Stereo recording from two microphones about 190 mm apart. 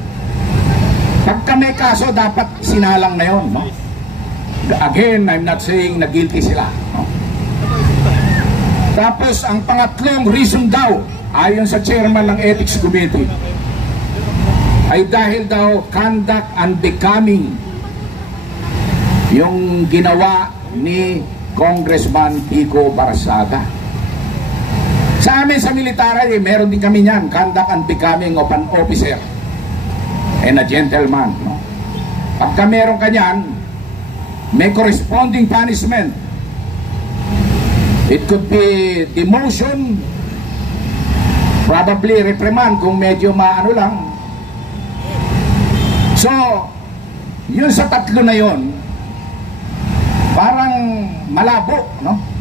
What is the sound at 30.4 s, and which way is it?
A man's voice, 60° right (ahead or behind).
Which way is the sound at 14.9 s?
65° right (ahead or behind).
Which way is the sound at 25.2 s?
65° right (ahead or behind).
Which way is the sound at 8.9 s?
65° right (ahead or behind).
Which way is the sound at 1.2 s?
60° right (ahead or behind).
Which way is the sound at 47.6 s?
60° right (ahead or behind).